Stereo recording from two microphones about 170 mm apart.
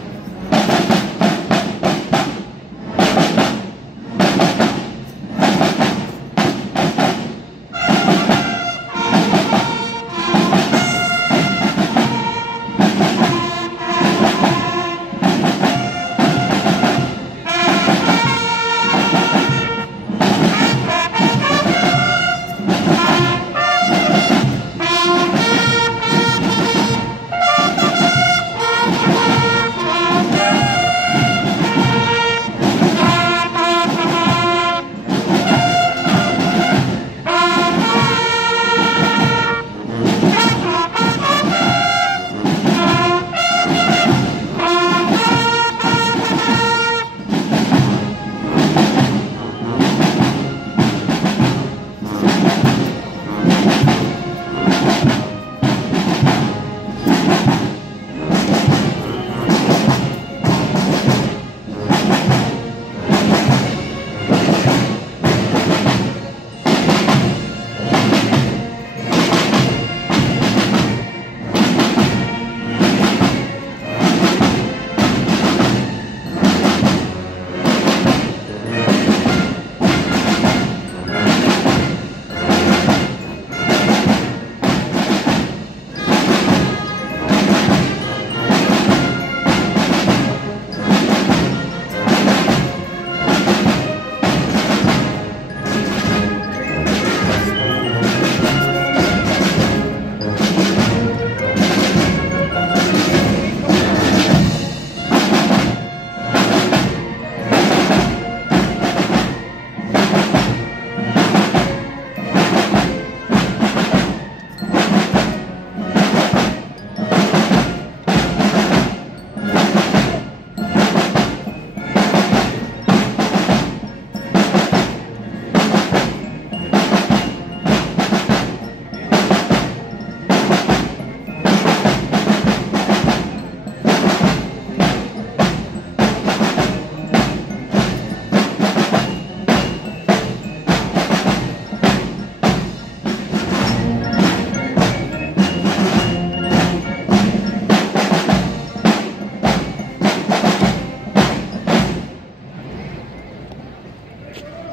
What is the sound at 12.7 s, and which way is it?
Train, 10° left (ahead or behind).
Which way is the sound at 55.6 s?
10° left (ahead or behind).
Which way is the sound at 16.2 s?
10° left (ahead or behind).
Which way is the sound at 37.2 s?
15° right (ahead or behind).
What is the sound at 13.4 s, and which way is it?
Music, 15° right (ahead or behind).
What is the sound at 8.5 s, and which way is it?
Music, 20° right (ahead or behind).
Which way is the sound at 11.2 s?
10° left (ahead or behind).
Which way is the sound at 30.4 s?
10° right (ahead or behind).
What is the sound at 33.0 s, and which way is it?
Music, 15° right (ahead or behind).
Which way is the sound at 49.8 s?
10° left (ahead or behind).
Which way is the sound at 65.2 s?
10° left (ahead or behind).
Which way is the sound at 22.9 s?
15° right (ahead or behind).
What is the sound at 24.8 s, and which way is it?
Music, 20° right (ahead or behind).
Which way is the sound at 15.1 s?
10° left (ahead or behind).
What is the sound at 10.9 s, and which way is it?
Music, 15° right (ahead or behind).